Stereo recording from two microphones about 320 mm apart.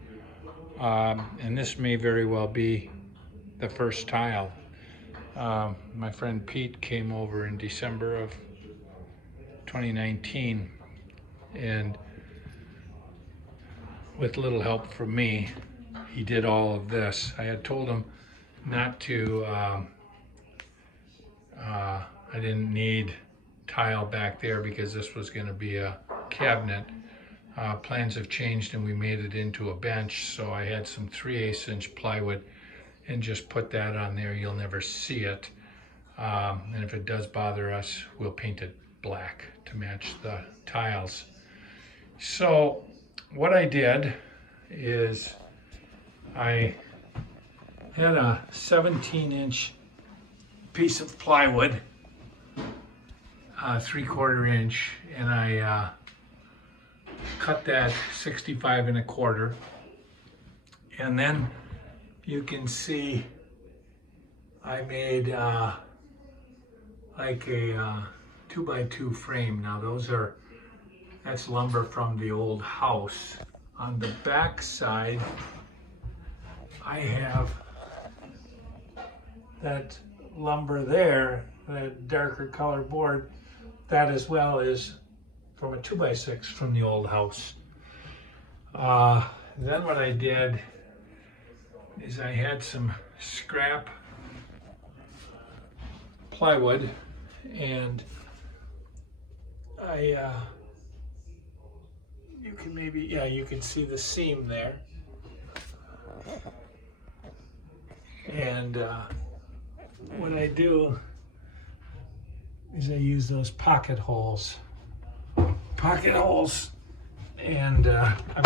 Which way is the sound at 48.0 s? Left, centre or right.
Centre.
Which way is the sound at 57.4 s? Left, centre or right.
Centre.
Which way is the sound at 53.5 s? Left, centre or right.
Centre.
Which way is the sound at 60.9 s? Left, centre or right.
Centre.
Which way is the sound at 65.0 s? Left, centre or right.
Centre.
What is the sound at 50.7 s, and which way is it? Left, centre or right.
Speech, centre.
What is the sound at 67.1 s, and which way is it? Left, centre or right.
Speech, centre.